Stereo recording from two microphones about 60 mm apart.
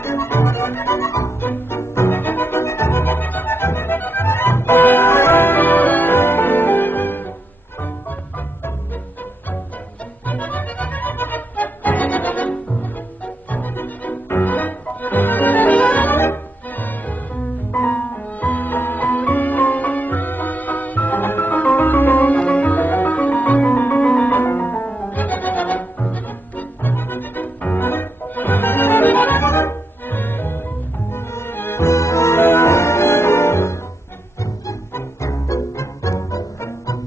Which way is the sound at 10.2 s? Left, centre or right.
Left.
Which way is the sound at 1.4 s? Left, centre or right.
Left.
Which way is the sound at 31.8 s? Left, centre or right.
Left.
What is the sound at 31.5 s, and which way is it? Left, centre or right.
Music, left.